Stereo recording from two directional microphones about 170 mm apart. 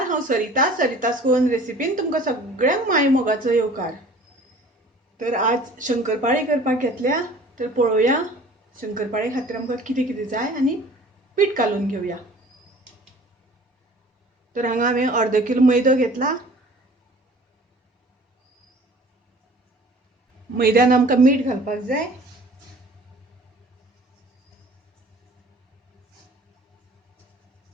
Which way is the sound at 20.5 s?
60° right (ahead or behind).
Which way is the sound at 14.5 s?
50° right (ahead or behind).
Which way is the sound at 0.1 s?
55° right (ahead or behind).